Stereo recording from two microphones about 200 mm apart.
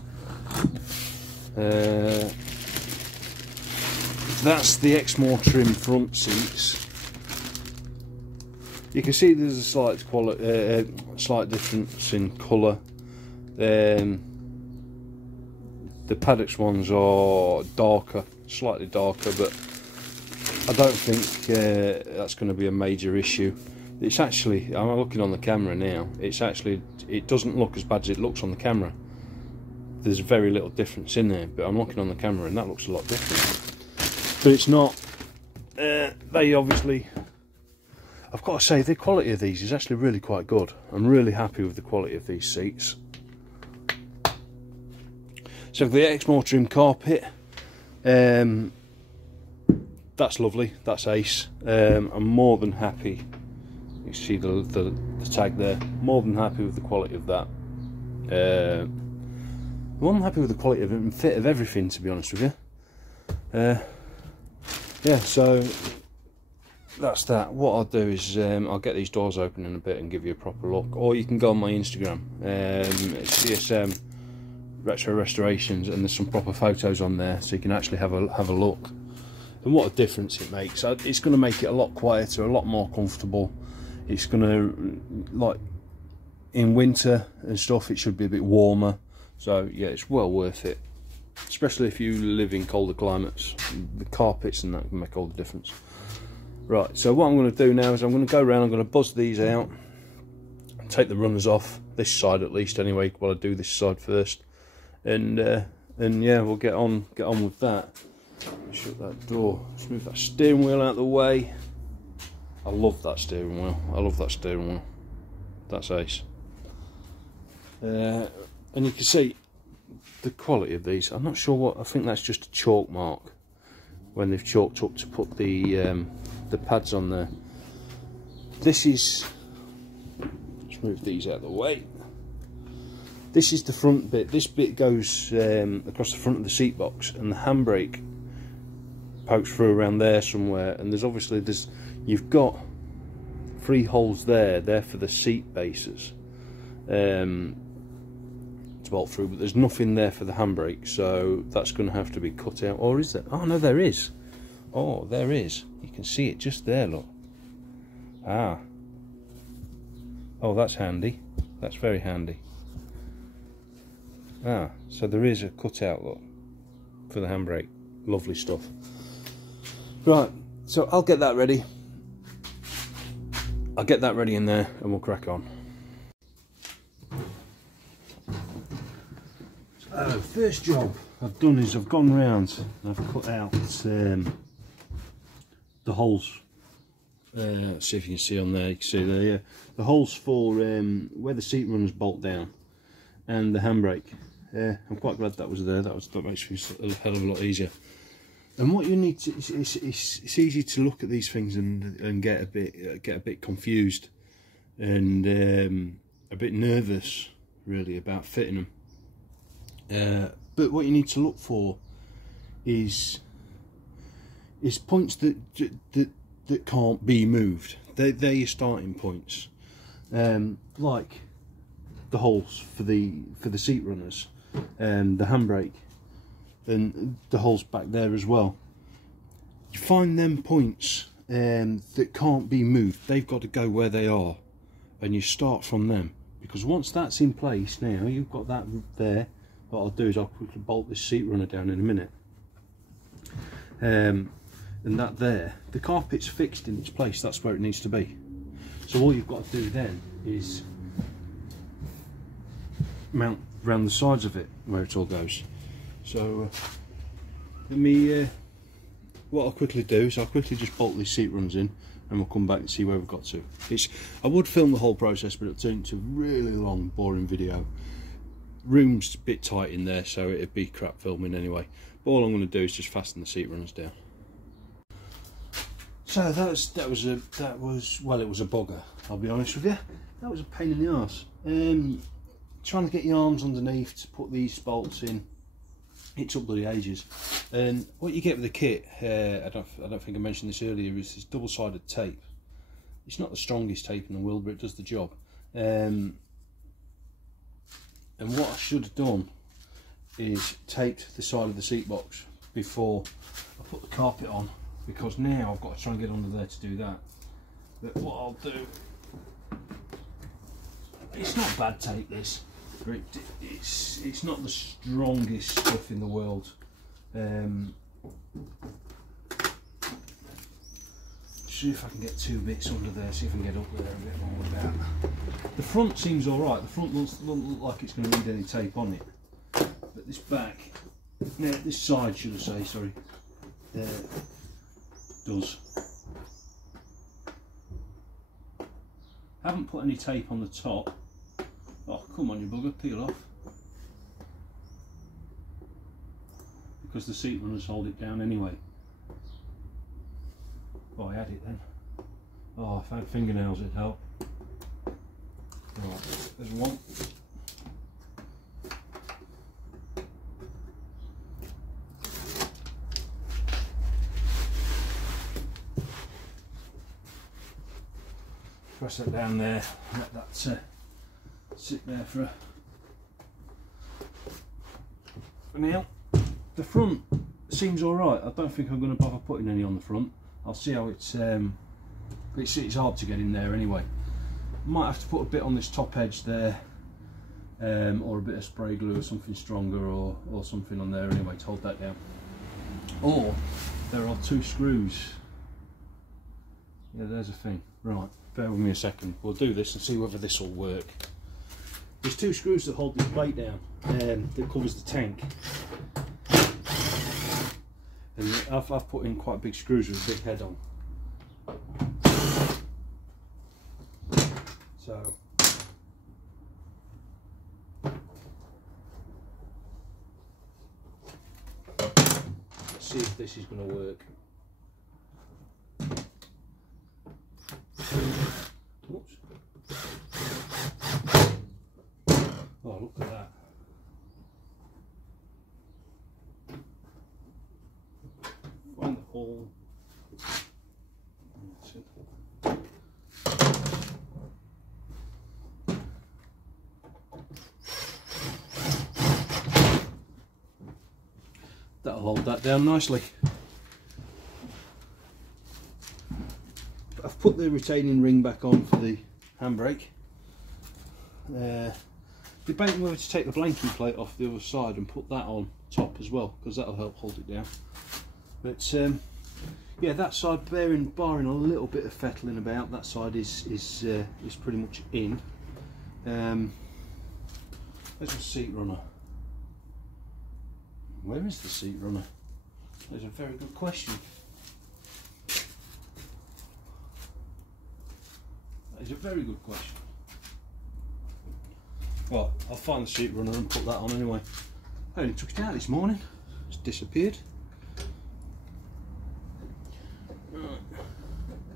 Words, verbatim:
Uh, that's the Exmoor trim front seats. You can see there's a slight quality, uh, slight difference in colour. Um, the Paddocks ones are darker, slightly darker, but I don't think uh, that's going to be a major issue. It's actually, I'm looking on the camera now, it's actually, it doesn't look as bad as it looks on the camera. There's very little difference in there, but I'm looking on the camera and that looks a lot different. But it's not. Uh, they obviously, I've got to say, the quality of these is actually really quite good. I'm really happy with the quality of these seats. So the Exmoor trim carpet, um, that's lovely, that's ace. Um, I'm more than happy. You see the, the, the tag there. More than happy with the quality of that. Uh, Well, I'm happy with the quality of it and fit of everything, to be honest with you. Uh, yeah, so that's that. What I'll do is um, I'll get these doors open in a bit and give you a proper look. Or you can go on my Instagram. Um, it's C S M Retro Restorations, and there's some proper photos on there, so you can actually have a have a look. And what a difference it makes. It's going to make it a lot quieter, a lot more comfortable. It's going to, like in winter and stuff, it should be a bit warmer. So yeah, it's well worth it, especially if you live in colder climates. The carpets and that can make all the difference. Right, so what I'm going to do now is I'm going to go around, I'm going to buzz these out, take the runners off, this side at least anyway, while I do this side first. And uh, and yeah, we'll get on get on with that. Shut that door, let's move that steering wheel out of the way. I love that steering wheel, I love that steering wheel. That's ace. Uh, And you can see the quality of these. I'm not sure what, I think that's just a chalk mark when they've chalked up to put the um, the pads on there. This is, let's move these out of the way. This is the front bit. This bit goes um, across the front of the seat box, and the handbrake pokes through around there somewhere. And there's obviously, there's you've got three holes there, there for the seat bases. Um, bolt through, but there's nothing there for the handbrake, so that's going to have to be cut out. Or is there? Oh no, there is. Oh, there is. You can see it just there, look. Ah. Oh, that's handy. That's very handy. Ah, so there is a cutout, look, for the handbrake. Lovely stuff. Right, so I'll get that ready. I'll get that ready in there and we'll crack on. Uh, first job I've done is I've gone round and I've cut out um, the holes. Uh, see if you can see on there. You can see there, yeah, the holes for um, where the seat runners bolt down and the handbrake. Yeah, I'm quite glad that was there. That was that makes things a hell of a lot easier. And what you need to, it's, it's, it's, it's easy to look at these things and and get a bit uh, get a bit confused and um, a bit nervous really about fitting them. Uh, but what you need to look for is is points that that that can't be moved. They they're your starting points, um, like the holes for the for the seat runners, and the handbrake, and the holes back there as well. You find them points um, that can't be moved. They've got to go where they are, and you start from them. Because once that's in place, now you've got that there. What I'll do is I'll quickly bolt this seat runner down in a minute. Um, and that there, the carpet's fixed in its place, that's where it needs to be. So all you've got to do then is mount round the sides of it where it all goes. So uh, let me uh, what I'll quickly do is I'll quickly just bolt these seat runs in, and we'll come back and see where we've got to. It's, I would film the whole process, but it'll turn into a really long, boring video. Room's a bit tight in there, so it'd be crap filming anyway. But all I'm going to do is just fasten the seat runners down. So that was that was a that was well, it was a bugger. I'll be honest with you. That was a pain in the arse. Um, trying to get your arms underneath to put these bolts in. It took bloody ages. And what you get with the kit, uh, I don't I don't think I mentioned this earlier, is this double-sided tape. It's not the strongest tape in the world, but it does the job. Um, and what I should have done is taped the side of the seat box before I put the carpet on, because now I've got to try and get under there to do that. But what I'll do, it's not bad tape this, but it, it's it's not the strongest stuff in the world. Um, see if I can get two bits under there, see if I can get up there a bit more with that. The front seems alright, the front doesn't look like it's going to need any tape on it. But this back, no, this side should I say, sorry, uh, does. Haven't put any tape on the top. Oh, come on you bugger, peel off. Because the seat runners hold it down anyway. Oh, I had it then. Oh, if I had fingernails it'd help. Right, there's one. Press that down there, let that uh, sit there for a, for now. The front seems alright. I don't think I'm going to bother putting any on the front. I'll see how it's, um, it's, it's hard to get in there anyway. Might have to put a bit on this top edge there, um, or a bit of spray glue or something stronger, or, or something on there anyway to hold that down. Or there are two screws. Yeah, there's a thing. Right, bear with me a second. We'll do this and see whether this will work. There's two screws that hold this plate down, um, that covers the tank. And I've, I've put in quite big screws with a big head on. So let's see if this is going to work. Oops. Oh, look at that. Find the hole. That's it. That'll hold that down nicely. I've put the retaining ring back on for the handbrake. Uh, debating whether to take the blanking plate off the other side and put that on top as well, because that'll help hold it down. But um, yeah, that side, bearing barring a little bit of fettling about, that side is is uh, is pretty much in. Um, there's a seat runner. Where is the seat runner? That's a very good question. That is a very good question. Well, I'll find the seat runner and put that on anyway. I only took it out this morning. It's disappeared.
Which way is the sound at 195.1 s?
10° left (ahead or behind).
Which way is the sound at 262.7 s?
30° left (ahead or behind).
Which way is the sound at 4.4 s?
Centre (ahead or behind).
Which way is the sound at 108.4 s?
15° left (ahead or behind).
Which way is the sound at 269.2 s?
40° left (ahead or behind).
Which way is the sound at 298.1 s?
20° left (ahead or behind).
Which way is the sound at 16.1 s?
10° left (ahead or behind).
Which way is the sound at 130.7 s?
30° left (ahead or behind).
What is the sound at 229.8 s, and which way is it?
Speech, 45° left (ahead or behind).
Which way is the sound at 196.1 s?
40° left (ahead or behind).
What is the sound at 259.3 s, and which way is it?
Speech, 35° left (ahead or behind).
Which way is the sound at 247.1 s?
30° left (ahead or behind).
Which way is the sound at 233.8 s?
35° left (ahead or behind).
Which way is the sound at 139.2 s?
10° left (ahead or behind).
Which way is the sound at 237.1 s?
10° left (ahead or behind).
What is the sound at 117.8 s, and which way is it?
Speech, 30° left (ahead or behind).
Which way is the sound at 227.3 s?
20° left (ahead or behind).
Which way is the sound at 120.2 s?
5° left (ahead or behind).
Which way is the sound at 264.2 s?
55° left (ahead or behind).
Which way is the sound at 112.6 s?
25° left (ahead or behind).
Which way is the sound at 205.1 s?
45° left (ahead or behind).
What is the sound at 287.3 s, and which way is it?
Speech, 30° left (ahead or behind).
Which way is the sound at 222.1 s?
5° left (ahead or behind).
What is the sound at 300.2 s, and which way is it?
Speech, 20° left (ahead or behind).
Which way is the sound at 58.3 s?
5° left (ahead or behind).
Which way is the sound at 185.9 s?
10° left (ahead or behind).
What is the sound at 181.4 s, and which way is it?
Speech, centre (ahead or behind).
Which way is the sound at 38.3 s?
5° left (ahead or behind).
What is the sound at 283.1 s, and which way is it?
Speech, 20° left (ahead or behind).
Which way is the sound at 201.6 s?
60° left (ahead or behind).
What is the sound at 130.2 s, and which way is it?
Speech, 45° left (ahead or behind).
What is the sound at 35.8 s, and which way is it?
Speech, 10° left (ahead or behind).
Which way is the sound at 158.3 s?
10° left (ahead or behind).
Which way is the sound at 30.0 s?
5° left (ahead or behind).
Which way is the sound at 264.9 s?
30° left (ahead or behind).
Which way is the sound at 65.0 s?
30° left (ahead or behind).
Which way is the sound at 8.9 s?
10° left (ahead or behind).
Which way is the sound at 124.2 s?
10° left (ahead or behind).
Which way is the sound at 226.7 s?
30° left (ahead or behind).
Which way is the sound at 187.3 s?
45° left (ahead or behind).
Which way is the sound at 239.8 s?
5° left (ahead or behind).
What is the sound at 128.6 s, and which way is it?
Speech, 15° left (ahead or behind).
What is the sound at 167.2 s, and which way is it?
Speech, 5° left (ahead or behind).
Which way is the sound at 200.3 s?
45° left (ahead or behind).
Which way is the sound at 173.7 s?
15° left (ahead or behind).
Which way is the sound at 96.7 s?
10° left (ahead or behind).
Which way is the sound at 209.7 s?
30° left (ahead or behind).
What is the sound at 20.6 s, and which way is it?
Speech, 10° left (ahead or behind).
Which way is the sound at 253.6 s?
10° left (ahead or behind).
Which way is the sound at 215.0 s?
30° left (ahead or behind).